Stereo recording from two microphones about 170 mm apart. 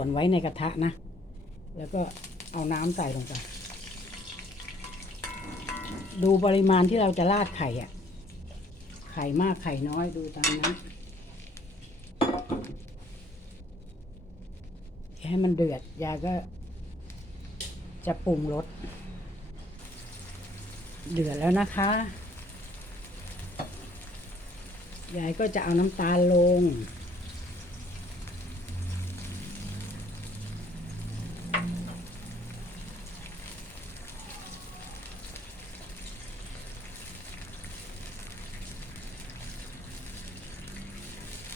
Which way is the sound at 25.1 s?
50° left (ahead or behind).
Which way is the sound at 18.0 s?
15° left (ahead or behind).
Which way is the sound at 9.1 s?
50° left (ahead or behind).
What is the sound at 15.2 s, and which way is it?
Speech, 30° left (ahead or behind).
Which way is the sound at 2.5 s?
50° left (ahead or behind).